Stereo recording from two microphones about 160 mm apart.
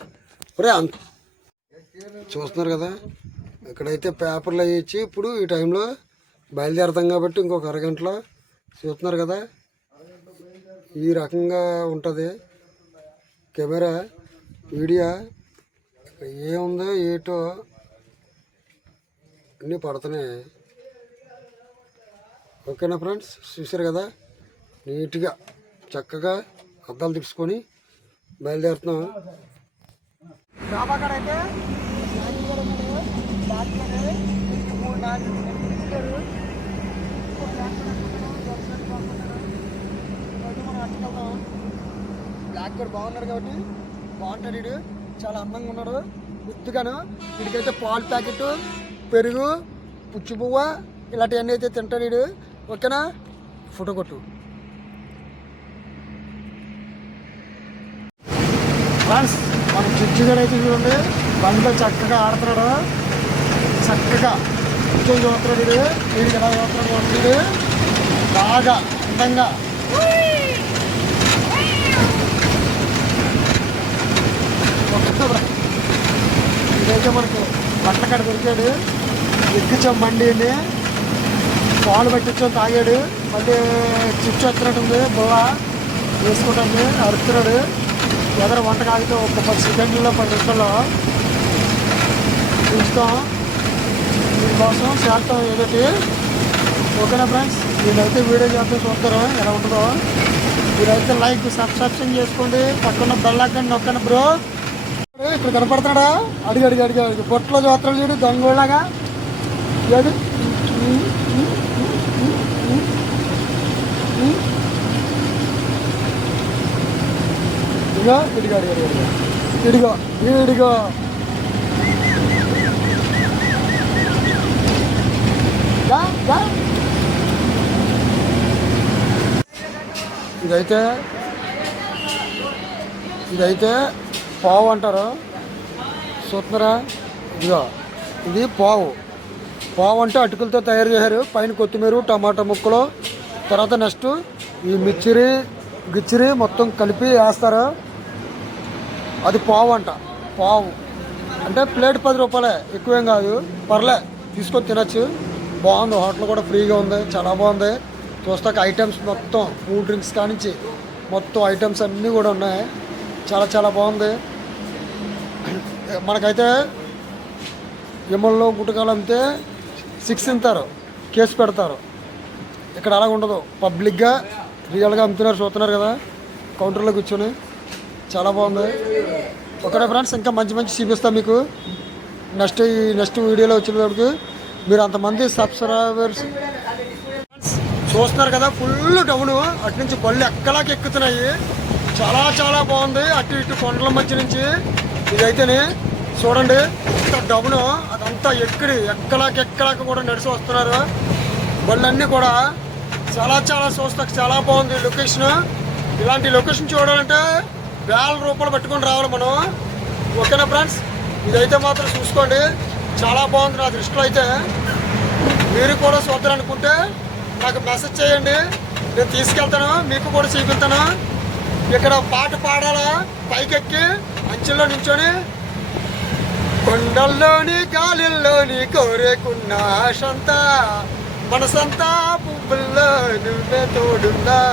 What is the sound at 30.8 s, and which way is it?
Speech, 10° right (ahead or behind).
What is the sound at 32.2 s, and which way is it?
Vehicle, 30° right (ahead or behind).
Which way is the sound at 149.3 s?
5° left (ahead or behind).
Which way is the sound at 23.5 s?
Centre (ahead or behind).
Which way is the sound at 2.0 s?
Centre (ahead or behind).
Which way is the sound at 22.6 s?
Centre (ahead or behind).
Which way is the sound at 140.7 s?
10° left (ahead or behind).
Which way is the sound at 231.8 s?
5° left (ahead or behind).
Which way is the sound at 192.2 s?
10° left (ahead or behind).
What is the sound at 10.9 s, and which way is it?
Speech, centre (ahead or behind).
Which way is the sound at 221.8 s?
5° left (ahead or behind).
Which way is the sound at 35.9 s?
10° right (ahead or behind).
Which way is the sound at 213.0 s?
Centre (ahead or behind).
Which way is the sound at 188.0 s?
10° left (ahead or behind).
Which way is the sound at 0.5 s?
Centre (ahead or behind).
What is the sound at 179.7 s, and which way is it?
Speech, 5° right (ahead or behind).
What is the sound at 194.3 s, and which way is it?
Speech, 10° left (ahead or behind).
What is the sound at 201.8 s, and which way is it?
A man's voice, 5° left (ahead or behind).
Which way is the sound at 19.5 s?
5° left (ahead or behind).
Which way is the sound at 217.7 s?
Centre (ahead or behind).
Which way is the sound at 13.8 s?
5° right (ahead or behind).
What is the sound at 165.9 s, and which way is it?
Speech, centre (ahead or behind).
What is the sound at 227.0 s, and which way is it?
Speech, 5° left (ahead or behind).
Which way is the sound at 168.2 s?
5° left (ahead or behind).